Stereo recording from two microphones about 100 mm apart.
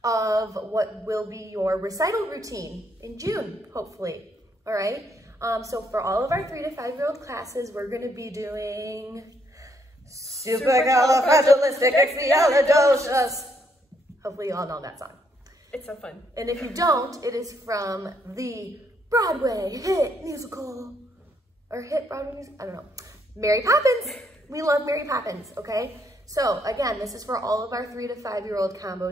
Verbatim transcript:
of what will be your recital routine in June, hopefully, all right? Um, so for all of our three to five-year-old classes, we're gonna be doing Supercalifragilisticexpialidocious. Hopefully you all know that song. It's so fun. And if you don't, it is from the Broadway hit musical, or hit Broadway music, I don't know, Mary Poppins. We love Mary Poppins, okay? So again, this is for all of our three to five-year-old combo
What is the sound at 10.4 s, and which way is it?
Speech, 30° right (ahead or behind).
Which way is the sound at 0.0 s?
35° right (ahead or behind).